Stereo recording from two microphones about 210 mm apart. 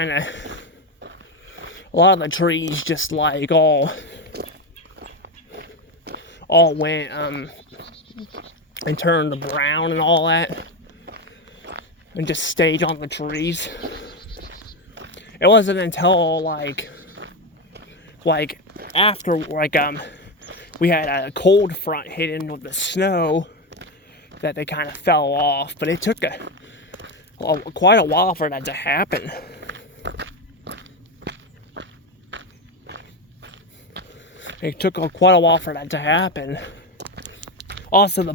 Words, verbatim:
And uh, a lot of the trees just like all, all went um, and turned to brown and all that, and just stayed on the trees. It wasn't until like, like after like um, we had a cold front hitting with the snow that they kind of fell off. But it took a, a quite a while for that to happen. It took a, quite a while for that to happen. Also, the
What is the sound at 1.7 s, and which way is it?
Speech, 60° left (ahead or behind).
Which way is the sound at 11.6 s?
55° right (ahead or behind).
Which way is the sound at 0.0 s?
60° left (ahead or behind).